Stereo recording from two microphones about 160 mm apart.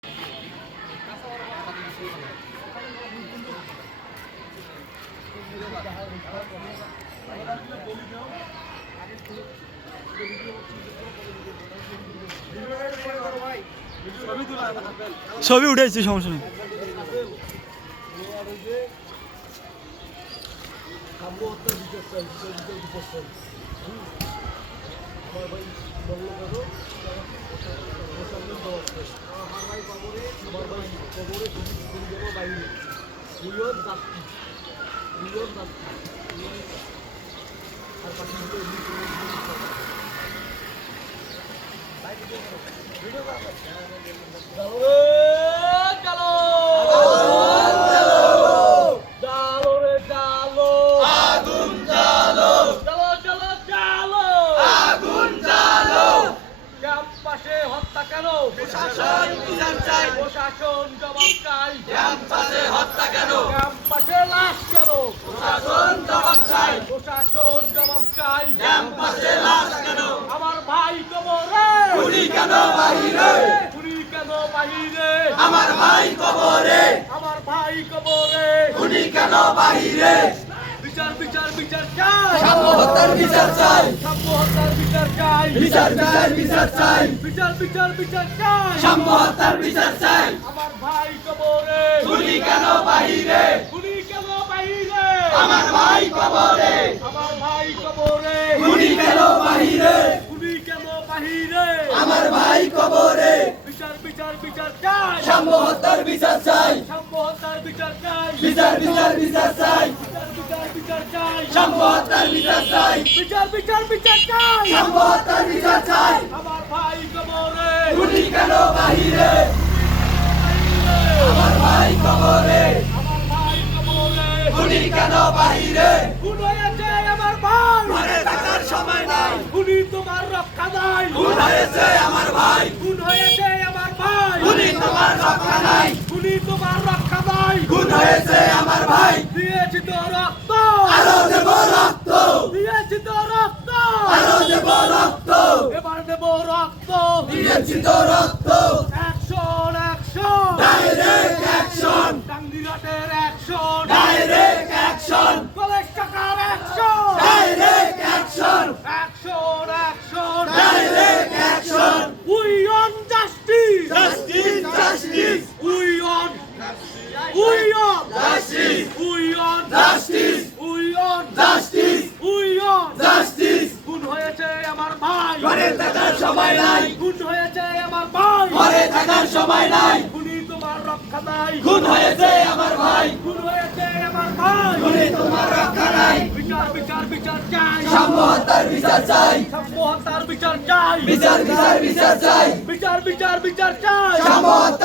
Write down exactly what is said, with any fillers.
ছবি উঠেছি, সমস্যা নেই। হত্যা কেন? প্রশাসন বিচার চাই, প্রশাসন জবাব চাই। ক্যাম্পাসে হত্যা কেন? ক্যাম্পাসে লাশ কেন? প্রশাসন জবাব চাই, প্রশাসন জবাব চাই। ক্যাম্পাসে লাশ কেন? আমার ভাই কবরে গুলি কেন বাহিরে? গুলি কেন বাহিরে? আমার ভাই কবরে, আমার ভাই কবরে গুলি কেন বাহিরে? বিচার বিচার বিচার চাই, সাম্য হত্যার বিচার চাই, সাম্য হত্যার বিচার চাই, বিচার বিচার বিচার চাই, বিচার বিচার বিচার চাই, সাম্য হত্যার বিচার চাই। আমার ভাই কবরে গুলি কেন বাহিরে? গুলি কেন বাহিরে? আমার ভাই কবরে, আমার ভাই কবরে গুলি কেন বাহিরে? গুলি কেন বাহিরে? আমার ভাই কবরে। বিচার বিচার বিচার চাই, সাম্য হত্যার বিচার চাই, সাম্য হত্যার বিচার চাই, বিচার বিচার বিচার চাই, সাম্য হত্যার বিচার চাই, বিচার বিচার বিচার চাই, সাম্য হত্যার বিচার চাই। আমার ভাই কবরে গুলি কেন বাহিরে? আমার ভাই কবরে, আমার ভাই কবরে গুলি কেন বাহিরে? খুন হয়েছে আমার ভাই, ঘরে থাকার সময় নাই, গুলি তোমার রক্ষা নাই। খুন হয়েছে আমার ভাই, খুন হয়েছে আমার ভাই, গুলি তোমার রক্ষা নাই, গুলি তোমার রক্ষা নাই। খুন হয়েছে আমার ভাই, দিয়েছি তো রক্ত, আরো দেব রক্ত, দিয়েছি তো রক্ত, আরো দেব রক্ত, এবার দেব রক্ত, দিয়েছি তো রক্ত। Action action, direct action, টাঙ্গিরাটের action, direct action, college টাকার action, direct action, action action, direct action. We on justice, justice justice, we on, we on justice, we on justice, we on justice, we on justice. খুন হয়েছে আমার ভাই, ঘরে থাকার সময় নাই, খুন হয়েছে আমার ভাই, ঘরে থাকার সময় নাই, খুনি তোমার রক্ষা নাই। খুন হয়েছে আমার ভাই, খুন হয়েছে আমার ভাই, খুনি তোমার রক্ষা নাই। বিচার বিচার বিচার চাই, সাম্য হত্যার বিচার চাই, সাম্য হত্যার বিচার চাই, বিচার বিচার বিচার চাই, বিচার বিচার বিচার চাই, সাম্য হত্যা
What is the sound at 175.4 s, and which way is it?
Battle cry, 10° left (ahead or behind).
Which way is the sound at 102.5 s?
25° left (ahead or behind).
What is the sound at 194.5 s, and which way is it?
Crowd, 25° left (ahead or behind).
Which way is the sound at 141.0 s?
15° left (ahead or behind).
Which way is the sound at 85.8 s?
5° left (ahead or behind).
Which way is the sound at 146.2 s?
5° left (ahead or behind).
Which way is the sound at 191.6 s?
65° left (ahead or behind).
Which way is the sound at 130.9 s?
5° left (ahead or behind).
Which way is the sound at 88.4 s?
10° left (ahead or behind).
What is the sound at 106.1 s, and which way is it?
Crowd, 10° left (ahead or behind).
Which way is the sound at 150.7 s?
30° left (ahead or behind).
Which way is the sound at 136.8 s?
Centre (ahead or behind).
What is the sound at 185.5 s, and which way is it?
Battle cry, 5° left (ahead or behind).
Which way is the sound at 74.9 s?
10° left (ahead or behind).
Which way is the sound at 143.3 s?
Centre (ahead or behind).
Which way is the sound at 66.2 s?
15° left (ahead or behind).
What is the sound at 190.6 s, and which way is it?
Speech, 10° left (ahead or behind).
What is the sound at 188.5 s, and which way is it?
Crowd, 20° left (ahead or behind).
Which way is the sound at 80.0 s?
15° left (ahead or behind).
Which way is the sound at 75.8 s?
35° left (ahead or behind).